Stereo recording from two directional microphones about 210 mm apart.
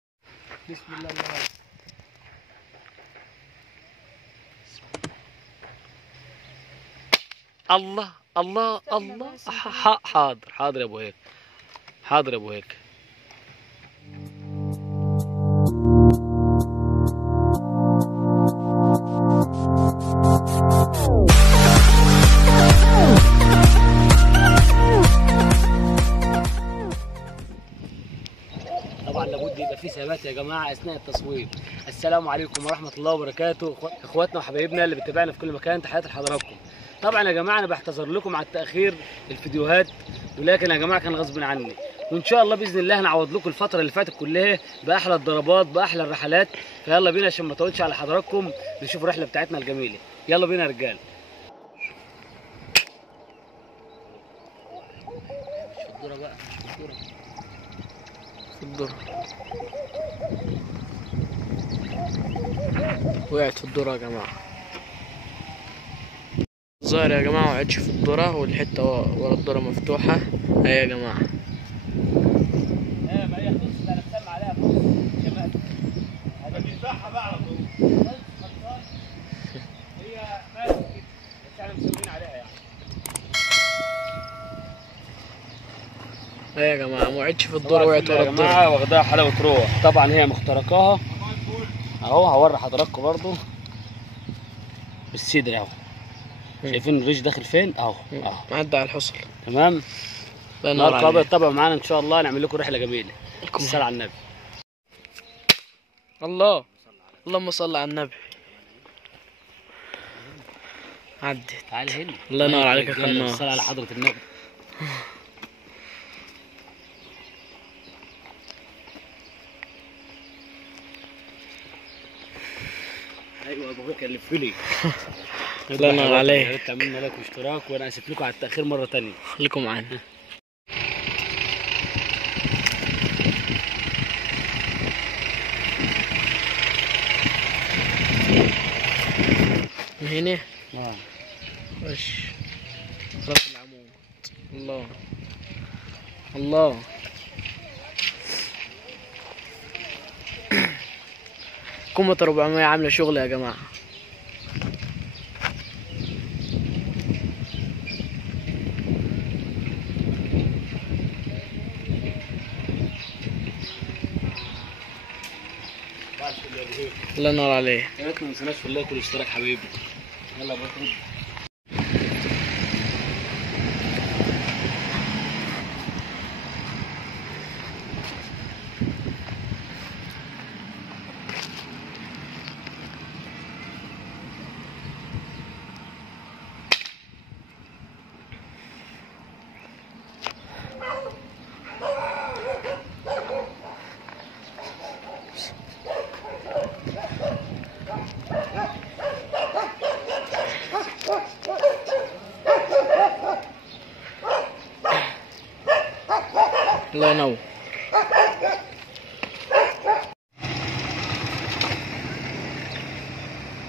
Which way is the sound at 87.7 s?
Centre (ahead or behind).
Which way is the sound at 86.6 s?
5° right (ahead or behind).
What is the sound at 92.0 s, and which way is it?
Speech, 20° left (ahead or behind).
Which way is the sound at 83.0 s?
Centre (ahead or behind).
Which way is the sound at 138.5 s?
30° left (ahead or behind).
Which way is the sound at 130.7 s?
45° left (ahead or behind).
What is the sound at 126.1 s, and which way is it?
Speech, 5° left (ahead or behind).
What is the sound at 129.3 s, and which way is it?
Speech, centre (ahead or behind).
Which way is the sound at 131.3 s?
35° left (ahead or behind).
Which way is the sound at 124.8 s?
10° right (ahead or behind).